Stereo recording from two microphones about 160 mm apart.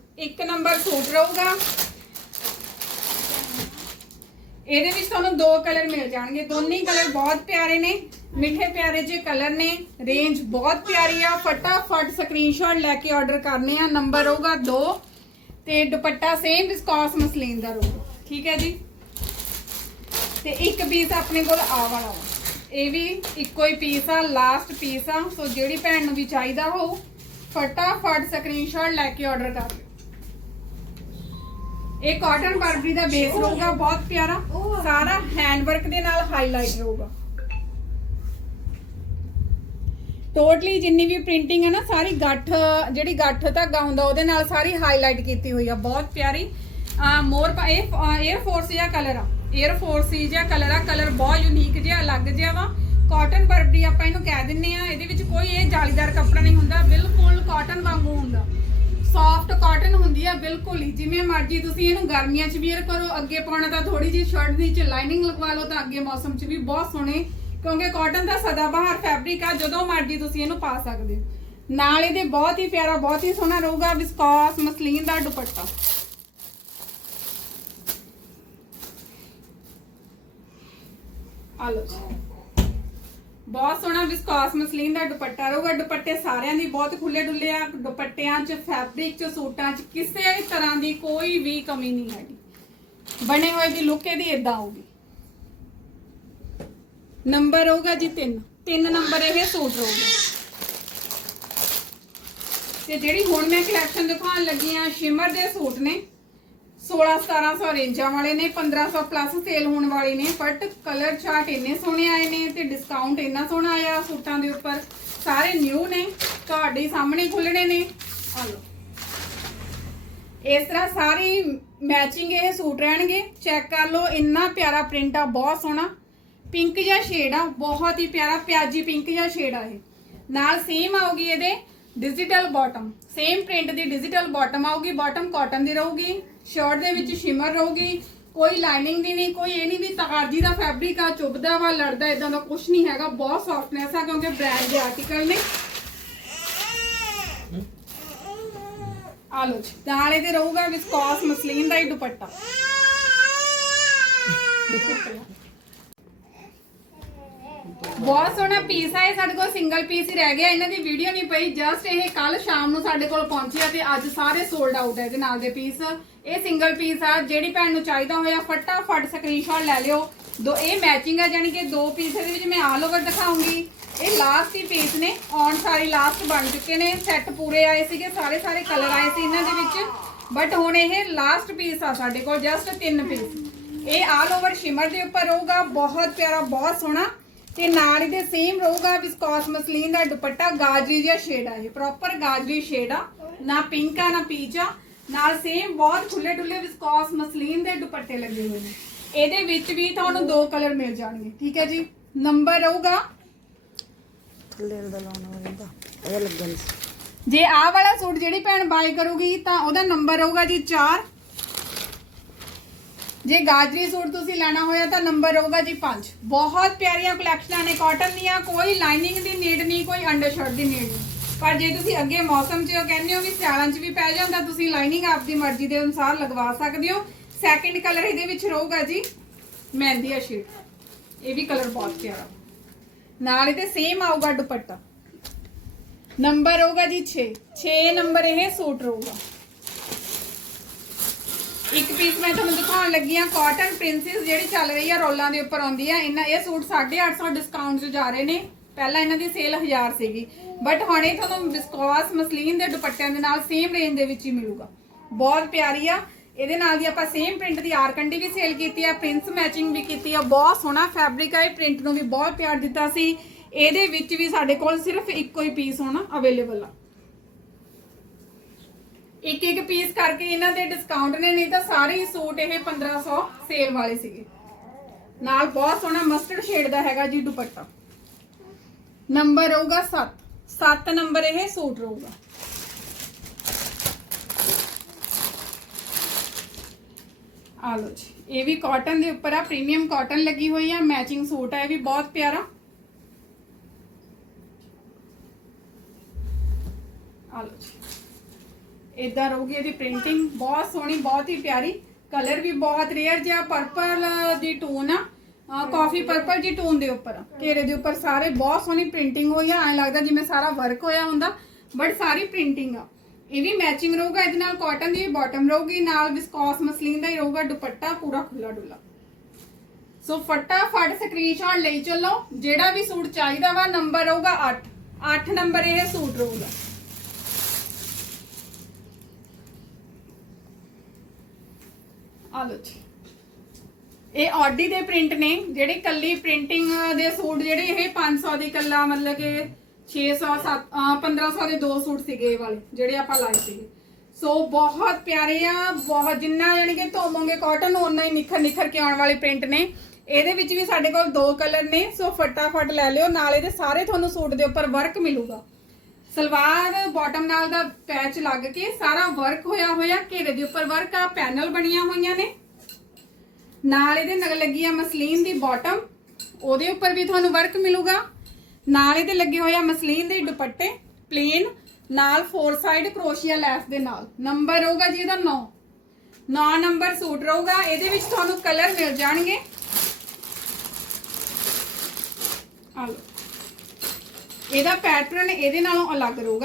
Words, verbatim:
ਇੱਕ number suit ਰਹੂਗਾ। ਇਹਦੇ ਵਿੱਚ ਤੁਹਾਨੂੰ ਦੋ ਕਲਰ ਮਿਲ ਜਾਣਗੇ। ਦੋਨੇ ਕਲਰ ਬਹੁਤ ਪਿਆਰੇ ਨੇ, ਮਿੱਠੇ ਪਿਆਰੇ ਜਿਹੇ ਕਲਰ ਨੇ। ਰੇਂਜ ਬਹੁਤ ਪਿਆਰੀ ਆ। ਫਟਾਫਟ ਸਕਰੀਨਸ਼ਾਟ ਲੈ ਕੇ ਆਰਡਰ ਕਰਨੇ ਆ। ਨੰਬਰ ਰਹੂਗਾ ਦੋ ਤੇ ਦੁਪੱਟਾ ਸੇਮ ਵਿਸਕੋਸ ਮਸਲੀਨ ਦਾ ਰਹੂਗਾ। ਠੀਕ ਹੈ ਜੀ। ਤੇ ਇੱਕ ਪੀਸ ਆਪਣੇ ਕੋਲ ਆ ਵਾਲਾ ਵਾ, ਇਹ ਵੀ ਇੱਕੋ ਹੀ ਪੀਸ ਆ, ਲਾਸਟ ਪੀਸ ਆ। ਸੋ ਜਿਹੜੀ ਭੈਣ ਨੂੰ ਵੀ ਚਾਹੀਦਾ ਹੋਊ ਫਟਾਫਟ ਸਕਰੀਨਸ਼ਾਟ ਲੈ ਕੇ ਆਰਡਰ ਕਰ ਦਿਓ। ਇਹ ਕਾਟਨ ਬਰਬਰੀ ਦਾ ਬੇਸ ਰਹੂਗਾ, ਬਹੁਤ ਪਿਆਰਾ, ਸਾਰਾ ਹੈਂਡ ਵਰਕ ਦੇ ਨਾਲ ਹਾਈਲਾਈਟ ਰਹੂਗਾ। ਟੋਟਲੀ ਜਿੰਨੀ ਵੀ ਪ੍ਰਿੰਟਿੰਗ ਹੈ ਨਾ, ਸਾਰੀ ਗੱਠ ਜਿਹੜੀ ਗੱਠ ਧਾਗਾ ਹੁੰਦਾ ਉਹਦੇ ਨਾਲ ਸਾਰੀ ਹਾਈਲਾਈਟ ਕੀਤੀ ਹੋਈ ਆ, ਬਹੁਤ ਪਿਆਰੀ। ਮੋਰ ਇਹ 에ਅਰ ਫੋਰਸ ਜਿਹਾ ਕਲਰ ਆ, 에ਅਰ ਫੋਰਸ ਜਿਹਾ ਕਲਰ ਆ। ਕਲਰ ਬਹੁਤ ਯੂਨੀਕ ਜਿਹਾ, ਅਲੱਗ ਜਿਹਾ ਵਾ। ਕਾਟਨ ਬਰਬਰੀ ਆਪਾਂ ਇਹਨੂੰ ਕਹਿ ਦਿੰਨੇ ਆ। ਇਹਦੇ ਵਿੱਚ ਕੋਈ ਇਹ ਜਾਲੀਦਾਰ ਕੱਪੜਾ ਨਹੀਂ ਹੁੰਦਾ, ਬਿਲਕੁਲ ਕਾਟਨ ਵਾਂਗੂ ਹੁੰਦਾ। ਸੌਫਟ ਕਾਟਨ ਹੁੰਦੀ ਆ ਬਿਲਕੁਲ ਹੀ। ਜਿਵੇਂ ਮਰਜੀ ਤੁਸੀਂ ਇਹਨੂੰ ਗਰਮੀਆਂ 'ਚ ਵੀਅਰ ਕਰੋ, ਅੱਗੇ ਪਾਉਣਾ ਤਾਂ ਥੋੜੀ ਜਿਹੀ ਸ਼ਰਟ ਦੀ 'ਚ ਲਾਈਨਿੰਗ ਲਗਵਾ ਲਓ ਤਾਂ ਅੱਗੇ ਮੌਸਮ 'ਚ ਵੀ ਬਹੁਤ ਸੋਹਣੇ, ਕਿਉਂਕਿ ਕਾਟਨ ਦਾ ਸਦਾਬਹਾਰ ਫੈਬਰਿਕ ਆ, ਜਦੋਂ ਮਰਜੀ ਤੁਸੀਂ ਇਹਨੂੰ ਪਾ ਸਕਦੇ ਹੋ। ਨਾਲ ਇਹਦੇ ਬਹੁਤ ਹੀ ਪਿਆਰਾ, ਬਹੁਤ ਹੀ ਸੋਹਣਾ ਰਹੂਗਾ ਵਿਸਕੋਸ ਮਸਲੀਨ ਦਾ ਦੁਪੱਟਾ। ਆ ਲਓ, ਬਹੁਤ ਸੋਹਣਾ ਵਿਸਕੋਸ ਮਸਲੀਨ ਦਾ ਦੁਪੱਟਾ ਰਹੂਗਾ। ਦੁਪੱਟੇ ਸਾਰਿਆਂ ਦੀ ਬਹੁਤ ਖੁੱਲੇ ਡੁੱਲੇ ਆ। ਦੁਪੱਟਿਆਂ 'ਚ, ਫੈਬਰਿਕ 'ਚ, ਸੂਟਾਂ 'ਚ ਕਿਸੇ ਵੀ ਤਰ੍ਹਾਂ ਦੀ ਕੋਈ ਵੀ ਕਮੀ ਨਹੀਂ ਹੈਗੀ। ਬਣੇ ਹੋਏ ਦੀ ਲੁੱਕ ਇਹਦੀ ਇਦਾਂ ਆਊਗੀ। ਨੰਬਰ ਹੋਊਗਾ ਜੀ ਤਿੰਨ ਤਿੰਨ ਨੰਬਰ ਇਹ ਸੂਟ ਰਹੂਗਾ। ਤੇ ਜਿਹੜੀ ਹੁਣ ਮੈਂ ਕਲੈਕਸ਼ਨ ਦਿਖਾਉਣ ਲੱਗੀ ਆ, ਸ਼ਿਮਰ ਦੇ ਸੂਟ ਨੇ। सोलह सतारह सौ रेंजा वाले ने, पंद्रह सौ प्लस सेल होने वाले ने। बट कलर चार्ट इन्ने सोहने आए ने ते डिस्काउंट इन्ना सोहना आया सूटां दे उपर। सारे न्यू ने, तुहाडे सामने खुलने ने। आ लो, इस तरह सारी मैचिंग ये सूट रहणगे। चेक कर लो, इन्ना प्यारा प्रिंट आ, बहुत सोहना पिंक जिहा शेड आ, बहुत ही प्यारा प्याजी पिंक जिहा शेड आ। नाल सेम आऊगी इहदे डिजिटल बॉटम, सेम प्रिंट दी डिजिटल बॉटम आऊगी। बॉटम कॉटन दी रहूगी, शर्ट दे विच शिमर रहूगी, कोई लाइनिंग दी नहीं, कोई ये नहीं भी तारजी दा फैब्रिक आ, चुभदा वा लड़दा इदां दा कुछ नहीं हैगा। बहुत सॉफ्टनेस आ, क्योंकि ब्रांड दे आर्टिकल ने। आ लो जी, नाल इहदे रहूगा विस्कॉस मसलीन दा ही दुपट्टा। बहुत सोहना पीस है। साडे कोल सिंगल पीस ही रह गया, इन्हां दी वीडियो नहीं पई। जस्ट ये कल शाम नूं साडे कोल पहुंची ते अज सारे सोल्ड आउट है। इहदे नाल दे पीस ये सिंगल पीस आ। जिहड़ी भैन नूं चाहीदा होया फटाफट स्क्रीनशॉट ले लिओ। दो ये मैचिंग है, जानी कि दो पीस दे विच मैं ऑल ओवर दिखाऊंगी। ये लास्ट ही पीस ने, ऑन सारी लास्ट बन चुके ने। सैट पूरे आए सीगे, सारे सारे कलर आए सी इन्हां दे विच, बट हुण ये लास्ट पीस आ साडे कोल। जस्ट तीन पीस ये ऑल ओवर शिमर दे उपर रहूगा, बहुत प्यारा, बहुत सोहना। ते नाल इहदे सेम रहूगा विस्कॉस मसलीन दा दुपट्टा। गाजरी जिहा शेड आ, ये प्रॉपर गाजरी शेड आ, ना पिंक आ ना पीच आ। नाल सेम बहुत खुले डुले विस्कॉस मसलीन दे दुपट्टे लगे हुए हैं। इहदे विच भी तुहानूं दो कलर मिल जाणगे। ठीक है जी। नंबर रहूगा ਥੱਲੇ ਦਾ ਲਾਉਣਾ ਪੈਂਦਾ ਇਹਦਾ ਲੱਗਣ। ਜੇ ਆਹ ਵਾਲਾ ਸੂਟ ਜਿਹੜੀ ਭੈਣ ਬਾਏ ਕਰੂਗੀ ਤਾਂ ਉਹਦਾ ਨੰਬਰ ਹੋਊਗਾ ਜੀ ਚਾਰ। ਜੇ ਗਾਜਰੀ ਸੂਟ ਤੁਸੀਂ ਲੈਣਾ ਹੋਇਆ ਤਾਂ ਨੰਬਰ ਹੋਊਗਾ ਜੀ ਪੰਜ। ਬਹੁਤ ਪਿਆਰੀਆਂ ਕਲੈਕਸ਼ਨਾਂ ਨੇ ਕਾਟਨ ਦੀਆਂ, ਕੋਈ ਲਾਈਨਿੰਗ ਦੀ ਨੀਡ ਨਹੀਂ, ਕੋਈ ਅੰਡਰਸ਼ਰਟ ਦੀ ਨੀਡ ਨਹੀਂ। ਪਰ ਜੇ ਤੁਸੀਂ ਅੱਗੇ ਮੌਸਮ 'ਚ ਕਹਿੰਦੇ ਹੋ ਵੀ ਸਿਆਲਾਂ 'ਚ ਵੀ ਪੈ ਜਾਂਦਾ, ਤੁਸੀਂ ਲਾਈਨਿੰਗ ਆਪਦੀ ਮਰਜ਼ੀ ਦੇ ਅਨੁਸਾਰ ਲਗਵਾ ਸਕਦੇ ਹੋ। ਸੈਕਿੰਡ ਕਲਰ ਇਹਦੇ ਵਿੱਚ ਰਹੂਗਾ ਜੀ ਮਹਿੰਦੀਆ ਸ਼ੇਡ, ਇਹ ਵੀ ਕਲਰ ਬਹੁਤ ਪਿਆਰਾ। ਨਾਲ ਇਹਦੇ ਸੇਮ ਆਊਗਾ ਦੁਪੱਟਾ। ਨੰਬਰ ਹੋਊਗਾ ਜੀ ਛੇ ਛੇ ਨੰਬਰ ਇਹ ਸੂਟ ਰਹੂਗਾ। ਇੱਕ ਪੀਸ ਮੈਂ ਤੁਹਾਨੂੰ ਦਿਖਾਉਣ ਲੱਗੀ ਆ ਕਾਟਨ ਪ੍ਰਿੰਸੈਸ ਜਿਹੜੀ ਚੱਲ ਰਹੀ ਆ ਰੋਲਾਂ ਦੇ ਉੱਪਰ ਆਉਂਦੀ ਆ। ਇਹਨਾਂ ਇਹ ਸੂਟ ਸਾਢੇ ਅੱਠ ਸੌ ਡਿਸਕਾਊਂਟ 'ਚ ਜਾ ਰਹੇ ਨੇ। ਪਹਿਲਾਂ ਇਹਨਾਂ ਦੀ ਸੇਲ ਹਜ਼ਾਰ ਸੀਗੀ, ਬਟ ਹੁਣ ਇਹ ਤੁਹਾਨੂੰ ਵਿਸਕੋਸ ਮਸਲੀਨ ਦੇ ਦੁਪੱਟਿਆਂ ਦੇ ਨਾਲ ਸੇਮ ਰੇਂਜ ਦੇ ਵਿੱਚ ਹੀ ਮਿਲੂਗਾ। ਬਹੁਤ ਪਿਆਰੀ ਆ। ਇਹਦੇ ਨਾਲ ਦੀ ਆਪਾਂ ਸੇਮ ਪ੍ਰਿੰਟ ਦੀ ਆਰਕੰਡੀ ਵੀ ਸੇਲ ਕੀਤੀ ਆ, ਪ੍ਰਿੰਸ ਮੈਚਿੰਗ ਵੀ ਕੀਤੀ ਆ। ਬਹੁਤ ਸੋਹਣਾ ਫੈਬਰਿਕ ਆ। ਇਹ ਪ੍ਰਿੰਟ ਨੂੰ ਵੀ ਬਹੁਤ ਪਿਆਰ ਦਿੱਤਾ ਸੀ। ਇਹਦੇ ਵਿੱਚ ਵੀ ਸਾਡੇ ਕੋਲ ਸਿਰਫ ਇੱਕੋ ਹੀ ਪੀਸ ਹੋਣਾ ਅਵੇਲੇਬਲ ਆ। ਇੱਕ ਇੱਕ ਪੀਸ ਕਰਕੇ ਇਹਨਾਂ ਦੇ ਡਿਸਕਾਊਂਟ ਨੇ, ਨਹੀਂ ਤਾਂ ਸਾਰੇ ਹੀ ਸੂਟ ਇਹ ਪੰਦਰਾਂ ਸੌ ਸੇਲ ਵਾਲੇ ਸੀਗੇ। ਨਾਲ ਬਹੁਤ ਸੋਹਣਾ ਮਸਟਰਡ ਸ਼ੇਡ ਦਾ ਹੈਗਾ ਜੀ ਦੁਪੱਟਾ। ਨੰਬਰ ਹੋਊਗਾ ਸੱਤ ਸੱਤ ਨੰਬਰ ਇਹ ਸੂਟ ਰਹੂਗਾ। ਆ ਲੋ ਜੀ, ਇਹ ਵੀ ਕਾਟਨ ਦੇ ਉੱਪਰ ਆ, ਪ੍ਰੀਮੀਅਮ ਕਾਟਨ ਲੱਗੀ ਹੋਈ ਆ। ਮੈਚਿੰਗ ਸੂਟ ਆ, ਇਹ ਵੀ ਬਹੁਤ ਪਿਆਰਾ। ਆ ਲੋ ਜੀ, ਇਦਾਂ ਰਹੂਗੀ ਇਹਦੀ ਪ੍ਰਿੰਟਿੰਗ, ਬਹੁਤ ਸੋਹਣੀ, ਬਹੁਤ ਹੀ ਪਿਆਰੀ। ਕਲਰ ਵੀ ਬਹੁਤ ਰੇਅਰ ਜਿਹਾ ਪਰਪਲ ਦੀ ਟੋਨ ਆ, ਕਾਫੀ ਪਰਪਲ ਜੀ ਟੋਨ ਦੇ ਉੱਪਰ ਘੇਰੇ ਦੇ ਉੱਪਰ ਸਾਰੇ ਬਹੁਤ ਸੋਹਣੀ ਪ੍ਰਿੰਟਿੰਗ ਹੋਈ ਆ। ਐਂ ਲੱਗਦਾ ਜਿਵੇਂ ਸਾਰਾ ਵਰਕ ਹੋਇਆ ਹੁੰਦਾ, ਬਟ ਸਾਰੀ ਪ੍ਰਿੰਟਿੰਗ ਆ। ਇਹ ਵੀ ਮੈਚਿੰਗ ਰਹੂਗਾ ਇਹਦੇ ਨਾਲ। ਕਾਟਨ ਦੀ ਬਾਟਮ ਰਹੂਗੀ, ਨਾਲ ਵਿਸਕੋਸ ਮਸਲੀਨ ਦਾ ਹੀ ਰਹੂਗਾ ਦੁਪੱਟਾ, ਪੂਰਾ ਖੁੱਲਾ ਡੁੱਲਾ। ਸੋ ਫਟਾਫਟ ਸਕਰੀਨਸ਼ਾਟ ਲਈ ਚੱਲੋ। ਜਿਹੜਾ ਵੀ ਸੂਟ ਚਾਹੀਦਾ ਵਾ ਨੰਬਰ ਰਹੂਗਾ ਅੱਠ ਅੱਠ ਨੰਬਰ ਇਹ ਸੂਟ ਰਹੂਗਾ। ਆ ਲੋ ਜੀ, ਇਹ ਆਡੀ ਦੇ ਪ੍ਰਿੰਟ ਨੇ ਜਿਹੜੇ ਕੱਲੀ ਪ੍ਰਿੰਟਿੰਗ ਦੇ ਸੂਟ ਜਿਹੜੇ ਇਹ ਪੰਜ ਸੌ ਦੀ ਕੱਲਾ ਮਤਲਬ ਕਿ ਛੇ ਸੌ ਸੱਤ ਪੰਦਰਾਂ ਸੌ ਦੇ ਦੋ ਸੂਟ ਸੀਗੇ ਇਹ ਵਾਲੇ ਜਿਹੜੇ ਆਪਾਂ ਲਾਏ ਸੀਗੇ। ਸੋ ਬਹੁਤ ਪਿਆਰੇ ਆ। ਬਹੁਤ ਜਿੰਨਾ ਯਾਨੀ ਕਿ ਧੋਵੋਗੇ ਕਾਟਨ ਓਨਾ ਹੀ ਨਿਖਰ ਨਿਖਰ ਕੇ ਆਉਣ ਵਾਲੇ ਪ੍ਰਿੰਟ ਨੇ। ਇਹਦੇ ਵਿੱਚ ਵੀ ਸਾਡੇ ਕੋਲ ਦੋ ਕਲਰ ਨੇ, ਸੋ ਫਟਾਫਟ ਲੈ ਲਿਓ। ਨਾਲ ਇਹਦੇ ਸਾਰੇ ਤੁਹਾਨੂੰ ਸੂਟ ਦੇ ਉੱਪਰ ਵਰਕ ਮਿਲੂਗਾ। ਸਲਵਾਰ ਬਾਟਮ ਨਾਲ ਦਾ ਪੈਚ ਲੱਗ ਕੇ ਸਾਰਾ ਵਰਕ ਹੋਇਆ ਹੋਇਆ, ਘੇਰੇ ਦੇ ਉੱਪਰ ਵਰਕ ਆ, ਪੈਨਲ ਬਣੀਆਂ ਹੋਈਆਂ ਨੇ। ਨਾਲ ਇਹਦੇ ਨਾਲ ਲੱਗੀ ਆ ਮਸਲੀਨ ਦੀ ਬਾਟਮ, ਉਹਦੇ ਉੱਪਰ ਵੀ ਤੁਹਾਨੂੰ ਵਰਕ ਮਿਲੂਗਾ। ਨਾਲ ਇਹਦੇ ਲੱਗੇ ਹੋਇਆ ਮਸਲੀਨ ਦੇ ਦੁਪੱਟੇ ਪਲੇਨ, ਨਾਲ ਫੋਰ ਸਾਈਡ ਕਰੋਸ਼ੀਆ ਲੈਸ ਦੇ ਨਾਲ। ਨੰਬਰ ਹੋਊਗਾ ਜੀ ਇਹਦਾ ਨੌ ਨੌ ਨੰਬਰ ਸੂਟ ਰਹੂਗਾ। ਇਹਦੇ ਵਿੱਚ ਤੁਹਾਨੂੰ ਕਲਰ ਮਿਲ ਜਾਣਗੇ। ਆ ਲੋ, ਇਹਦਾ ਪੈਟਰਨ ਇਹਦੇ ਨਾਲੋਂ ਅਲੱਗ ਰਹੂਗਾ।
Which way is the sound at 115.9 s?
5° left (ahead or behind).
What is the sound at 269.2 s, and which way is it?
A woman's voice, 5° right (ahead or behind).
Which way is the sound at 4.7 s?
Centre (ahead or behind).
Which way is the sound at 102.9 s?
Centre (ahead or behind).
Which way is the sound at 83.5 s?
5° left (ahead or behind).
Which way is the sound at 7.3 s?
Centre (ahead or behind).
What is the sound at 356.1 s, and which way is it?
A woman's voice, 5° left (ahead or behind).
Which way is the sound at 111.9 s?
5° left (ahead or behind).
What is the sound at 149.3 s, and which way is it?
A woman's voice, 5° left (ahead or behind).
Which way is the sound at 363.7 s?
10° right (ahead or behind).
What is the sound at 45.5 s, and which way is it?
A woman's voice, 15° left (ahead or behind).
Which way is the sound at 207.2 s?
10° left (ahead or behind).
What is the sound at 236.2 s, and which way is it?
A woman's voice, 45° left (ahead or behind).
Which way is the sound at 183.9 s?
10° left (ahead or behind).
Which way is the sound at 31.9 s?
10° left (ahead or behind).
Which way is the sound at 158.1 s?
5° left (ahead or behind).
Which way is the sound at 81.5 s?
5° left (ahead or behind).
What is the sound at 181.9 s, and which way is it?
A woman's voice, 5° left (ahead or behind).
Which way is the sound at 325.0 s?
5° right (ahead or behind).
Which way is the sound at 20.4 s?
10° left (ahead or behind).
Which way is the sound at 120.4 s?
10° left (ahead or behind).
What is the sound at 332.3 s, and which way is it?
Speech, centre (ahead or behind).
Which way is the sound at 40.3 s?
45° left (ahead or behind).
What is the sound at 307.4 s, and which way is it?
A woman's voice, 15° left (ahead or behind).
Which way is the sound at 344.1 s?
Centre (ahead or behind).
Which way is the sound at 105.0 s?
10° right (ahead or behind).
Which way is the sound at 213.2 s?
20° left (ahead or behind).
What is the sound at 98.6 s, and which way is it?
A woman's voice, 15° left (ahead or behind).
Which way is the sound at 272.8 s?
Centre (ahead or behind).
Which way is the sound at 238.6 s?
Centre (ahead or behind).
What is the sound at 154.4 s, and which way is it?
Baby cry, 30° right (ahead or behind).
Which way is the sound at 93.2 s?
5° right (ahead or behind).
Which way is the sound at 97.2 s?
65° left (ahead or behind).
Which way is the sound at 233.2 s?
10° left (ahead or behind).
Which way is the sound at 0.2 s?
5° right (ahead or behind).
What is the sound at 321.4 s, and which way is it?
A woman's voice, 10° left (ahead or behind).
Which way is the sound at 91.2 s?
Centre (ahead or behind).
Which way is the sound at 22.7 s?
5° left (ahead or behind).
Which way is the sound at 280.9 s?
Centre (ahead or behind).